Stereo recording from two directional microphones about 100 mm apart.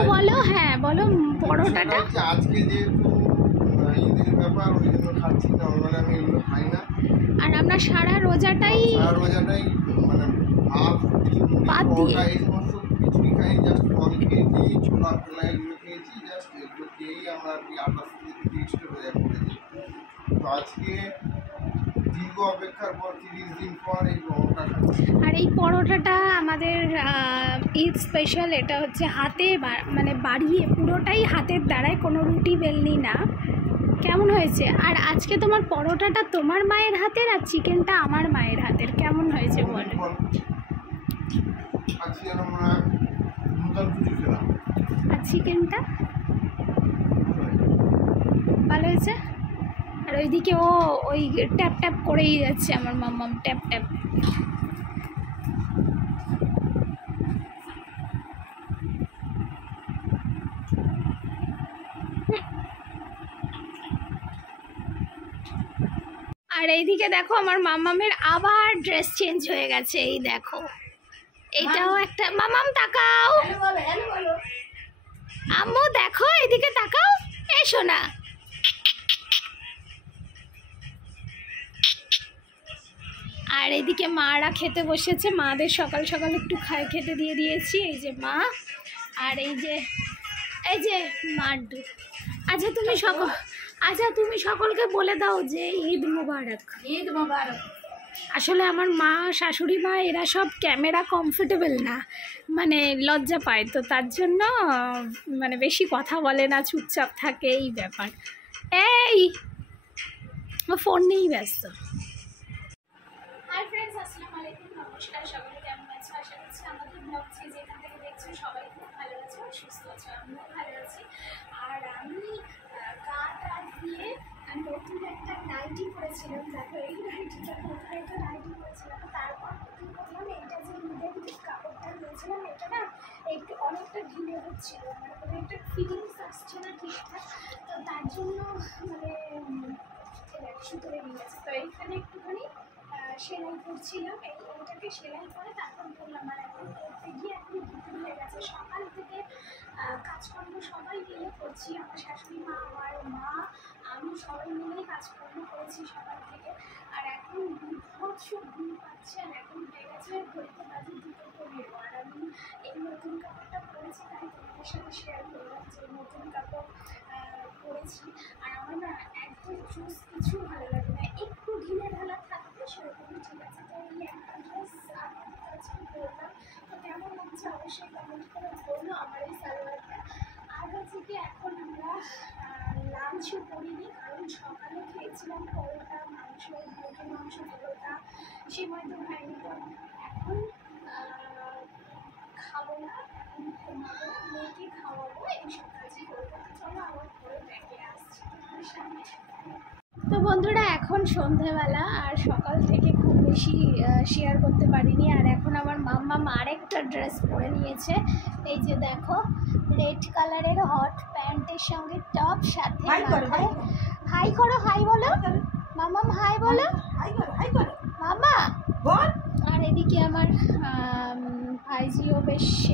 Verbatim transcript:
বলো হ্যাঁ বলো পরোটাটা আজকে যেহেতু ঈদের ব্যাপার ওই জন্য খাচ্ছি না, নরমালি আমি এগুলো খাই না। আর আমরা সারা রোজাটাই সারা রোজাটাই মানে ভাত বাদ দিয়ে এই সমস্ত কিছুই খাই, জাস্ট ফল খেয়েছি, ছোলা ফোলা এগুলো খেয়েছি, জাস্ট এগুলো খেয়েই আমরা আর কি আঠাশ থেকে তিরিশটা রোজা করেছি। তো আজকে দীর্ঘ অপেক্ষার পর তিরিশ দিন পর এই পরোটা খাচ্ছি। আর এই পরোটাটা আমাদের ঈদ স্পেশাল, এটা হচ্ছে হাতে মানে বাড়িয়ে পুরোটাই হাতের দ্বারাই, কোনো রুটি বেলনি না। কেমন হয়েছে? আর আজকে তোমার পরোটাটা তোমার মায়ের হাতের আর চিকেনটা আমার মায়ের হাতের, কেমন হয়েছে বলো? আর চিকেনটা ভালো হয়েছে। আর ওইদিকে ও ওই ট্যাপ ট্যাপ করেই যাচ্ছে আমার মাম্মাম, ট্যাপ ট্যাপ। আর এইদিকে দেখো আমার মাম্মামের আবার ড্রেস চেঞ্জ হয়ে গেছে, এই দেখো এটাও একটা। মাম্মাম তাকাও, আম্মু দেখো এইদিকে তাকাও, এসো না। আর এইদিকে মারা খেতে বসেছে, মাদের সকাল সকাল একটু খাই খেতে দিয়ে দিয়েছি। এই যে মা, আর এই যে এই যে মাড্ডু। আচ্ছা তুমি সকল আচ্ছা তুমি সকলকে বলে দাও যে ঈদ মোবারক। ঈদ মোবারক। আসলে আমার মা শাশুড়ি মা এরা সব ক্যামেরা কমফোর্টেবল না, মানে লজ্জা পায়, তো তার জন্য মানে বেশি কথা বলে না, চুপচাপ থাকে, এই ব্যাপার। এই ফোন নিয়েই ব্যস্ত। হাই ফ্রেন্ডস, আসসালামু আলাইকুম, নমস্কার, সকলে কেমন আছো? আশা করছি আমাদের ব্লগছি যেখান থেকে দেখছো সবাই খুব ভালো আছো, সুস্থ আছো, আমিও ভালো আছি। আর আমি গাটা দিয়ে নতুন একটা নাইটি পরেছিলাম, দেখো এই নাইটিটা নতুন একটা নাইটি পরেছিলাম। তারপর কী করলাম, এটা যে ঈদের কাপড়টা নিয়েছিলাম এটা না একটু অনেকটা ঢিলে হচ্ছিলো, মানে কোনো একটা ফিটিংস আসছে না ঠিকঠাক, তো তার জন্য মানে সুতরে নিয়ে গেছে। তো এইখানে একটুখানি সেলাই করছিলাম, এই এইটাকে সেলাই করে তারপর বললাম। আর এখন করতে গিয়ে এখন দুপুর হয়ে গেছে, সকাল থেকে কাজকর্ম সবাই মিলে করছি, আমার শাশুড়ি মা, আমার মা, আমি সবাই মিলেই কাজকর্ম করেছি সকাল থেকে। আর এখন বিভৎস ঘুম পাচ্ছে, আর এখন হয়ে গেছে ঘড়িতে বাজে দুটো পনেরো। আর আমি এই নতুন কাপড়টা পরেছি, তাই তোমাদের সাথে শেয়ার করলাম যে নতুন কাপড় পরেছি। আর আমার না একদম চুজ কিছু ভালো লাগে না, একটু ঢিলে ঢালা থাকবে সেরকমই ঠিক আছে। তো এই একটা ড্রেস আপনাদের কাছে বললাম, তো কেমন লাগছে অবশ্যই কমেন্ট করে বললো আমার এই সালোয়ারটা। আর হচ্ছে কি এখন আমরা লাঞ্চও করিনি, কারণ সকালে খেয়েছিলাম পরোটা, মাংস, মুরগির মাংস, পরোটা, সেমাই তো খাইনি। তো এখন খাবো না, এখন ঘুমাবো, মেয়েকে খাওয়াবো, এইসব কাজই করবো। চলো আমার পরে ব্যাগে আসছি তোমার সামনে। তো বন্ধুরা এখন সন্ধেবেলা, আর সকাল থেকে খুব বেশি শেয়ার করতে পারিনি। আর এখন আমার মাম্মাম আরেকটা ড্রেস পরে নিয়েছে, এই যে দেখো রেড কালারের হট প্যান্টের সঙ্গে টপ, সাথে মাথায় হাই করো, হাই বলো মাম্মাম, হাই বলো মামা। আর এদিকে আমার ভাইজিও বেশ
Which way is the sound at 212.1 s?
30° left (ahead or behind).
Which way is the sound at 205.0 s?
5° right (ahead or behind).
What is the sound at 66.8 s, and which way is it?
A woman's voice, 10° right (ahead or behind).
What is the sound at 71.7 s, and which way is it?
A woman's voice, 5° left (ahead or behind).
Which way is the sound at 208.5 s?
60° left (ahead or behind).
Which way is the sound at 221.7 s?
30° left (ahead or behind).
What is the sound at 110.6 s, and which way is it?
Speech, 10° right (ahead or behind).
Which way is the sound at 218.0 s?
25° left (ahead or behind).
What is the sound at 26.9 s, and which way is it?
A woman's voice, 10° right (ahead or behind).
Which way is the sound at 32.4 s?
10° right (ahead or behind).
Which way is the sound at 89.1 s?
5° right (ahead or behind).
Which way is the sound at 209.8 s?
40° left (ahead or behind).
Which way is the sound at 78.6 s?
10° left (ahead or behind).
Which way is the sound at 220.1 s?
40° left (ahead or behind).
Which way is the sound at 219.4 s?
70° left (ahead or behind).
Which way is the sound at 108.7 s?
Centre (ahead or behind).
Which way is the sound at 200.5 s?
5° right (ahead or behind).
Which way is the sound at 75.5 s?
5° left (ahead or behind).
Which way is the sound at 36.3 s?
20° right (ahead or behind).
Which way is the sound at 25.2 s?
35° right (ahead or behind).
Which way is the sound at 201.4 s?
20° right (ahead or behind).